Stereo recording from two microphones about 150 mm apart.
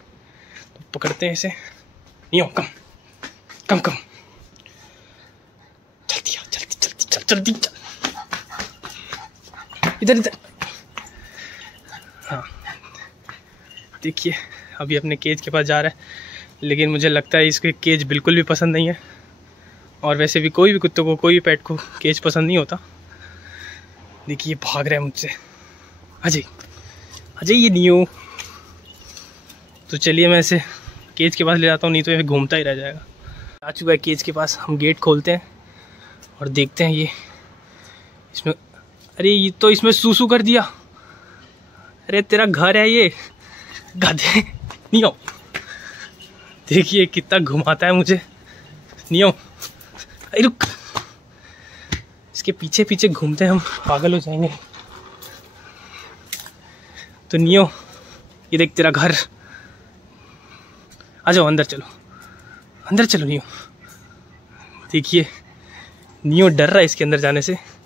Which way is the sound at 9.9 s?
25° right (ahead or behind).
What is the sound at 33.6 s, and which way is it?
Speech, 20° right (ahead or behind).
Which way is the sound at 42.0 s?
15° right (ahead or behind).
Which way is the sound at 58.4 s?
10° right (ahead or behind).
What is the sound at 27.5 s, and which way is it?
Speech, 20° right (ahead or behind).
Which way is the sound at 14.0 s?
15° right (ahead or behind).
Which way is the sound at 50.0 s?
10° right (ahead or behind).